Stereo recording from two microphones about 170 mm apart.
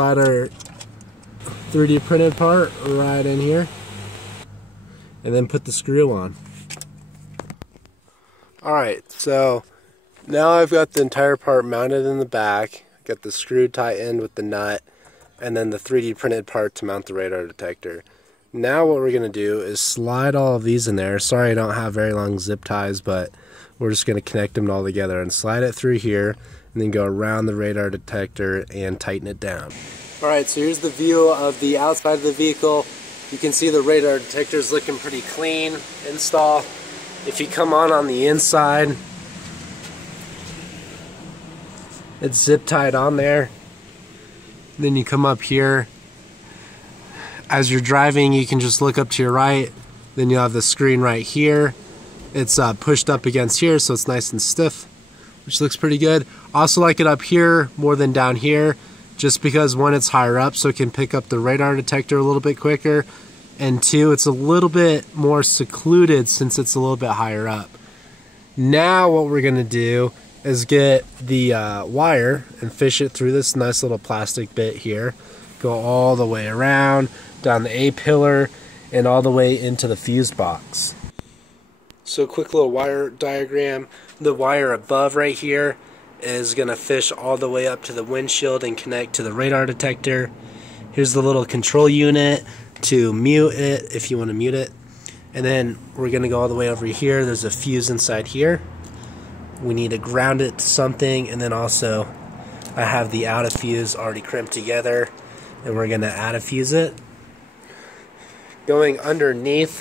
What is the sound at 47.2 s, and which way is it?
Speech, 10° right (ahead or behind).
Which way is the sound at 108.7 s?
10° right (ahead or behind).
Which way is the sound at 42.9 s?
15° left (ahead or behind).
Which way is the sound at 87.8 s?
5° right (ahead or behind).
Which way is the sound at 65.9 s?
5° left (ahead or behind).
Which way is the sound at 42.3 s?
30° left (ahead or behind).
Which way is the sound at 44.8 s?
15° right (ahead or behind).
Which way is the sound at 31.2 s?
20° left (ahead or behind).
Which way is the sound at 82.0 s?
Centre (ahead or behind).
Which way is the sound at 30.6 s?
10° left (ahead or behind).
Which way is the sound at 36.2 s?
5° left (ahead or behind).